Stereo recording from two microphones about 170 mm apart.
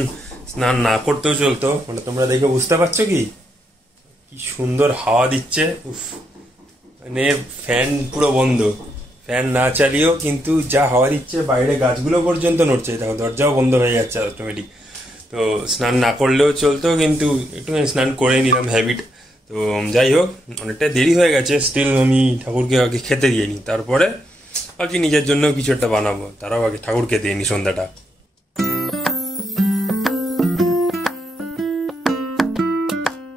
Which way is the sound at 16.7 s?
Centre (ahead or behind).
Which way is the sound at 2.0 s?
20° right (ahead or behind).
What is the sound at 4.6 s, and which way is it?
Speech, 10° right (ahead or behind).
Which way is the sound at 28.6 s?
Centre (ahead or behind).